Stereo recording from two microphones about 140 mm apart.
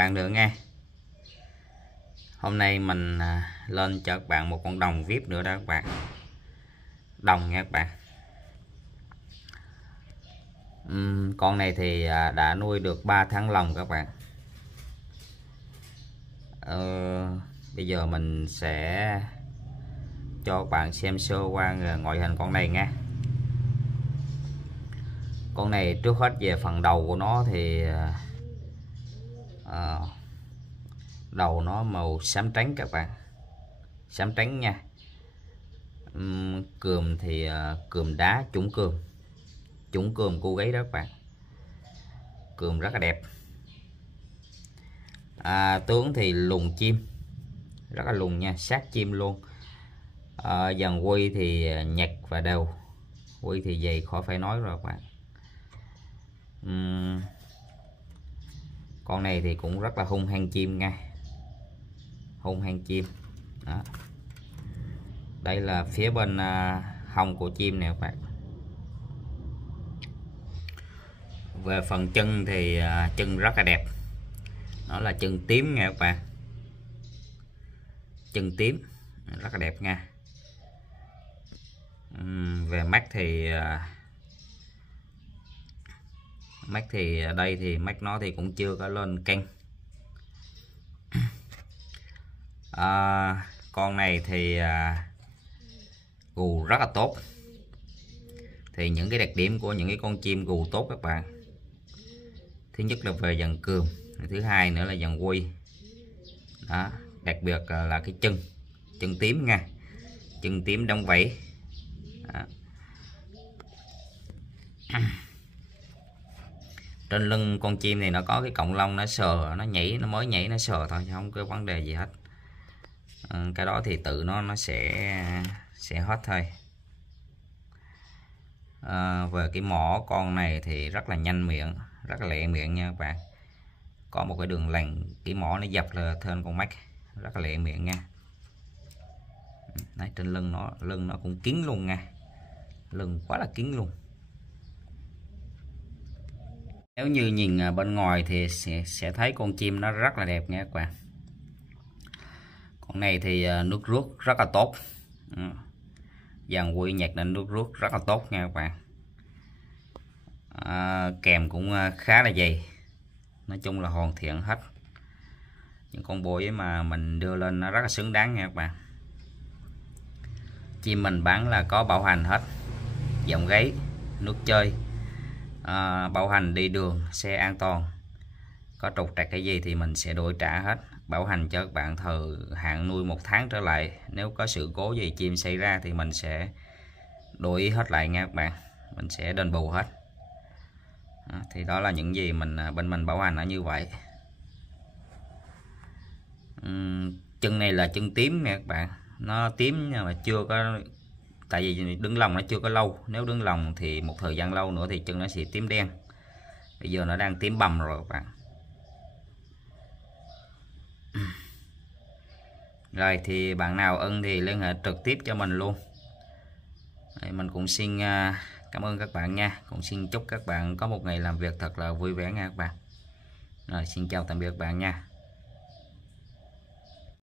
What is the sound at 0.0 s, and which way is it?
Speech, 5° right (ahead or behind).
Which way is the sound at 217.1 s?
5° right (ahead or behind).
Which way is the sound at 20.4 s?
10° right (ahead or behind).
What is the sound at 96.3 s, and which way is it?
Speech, 10° left (ahead or behind).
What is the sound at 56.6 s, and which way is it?
Speech, 10° left (ahead or behind).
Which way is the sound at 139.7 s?
Centre (ahead or behind).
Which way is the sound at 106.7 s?
Centre (ahead or behind).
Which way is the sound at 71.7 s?
Centre (ahead or behind).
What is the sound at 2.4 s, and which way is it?
Speech, centre (ahead or behind).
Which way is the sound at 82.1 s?
5° right (ahead or behind).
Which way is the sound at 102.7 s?
Centre (ahead or behind).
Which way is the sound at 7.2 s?
5° right (ahead or behind).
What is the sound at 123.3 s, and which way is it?
Speech, 5° right (ahead or behind).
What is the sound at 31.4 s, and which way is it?
Speech, 5° right (ahead or behind).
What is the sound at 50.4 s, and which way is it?
Speech, 10° left (ahead or behind).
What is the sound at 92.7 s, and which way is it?
Speech, centre (ahead or behind).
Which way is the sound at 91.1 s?
Centre (ahead or behind).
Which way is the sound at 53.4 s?
10° left (ahead or behind).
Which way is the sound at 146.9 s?
Centre (ahead or behind).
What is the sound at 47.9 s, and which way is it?
Speech, 10° left (ahead or behind).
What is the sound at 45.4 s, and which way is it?
Speech, 5° left (ahead or behind).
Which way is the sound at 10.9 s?
10° right (ahead or behind).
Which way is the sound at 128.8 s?
5° right (ahead or behind).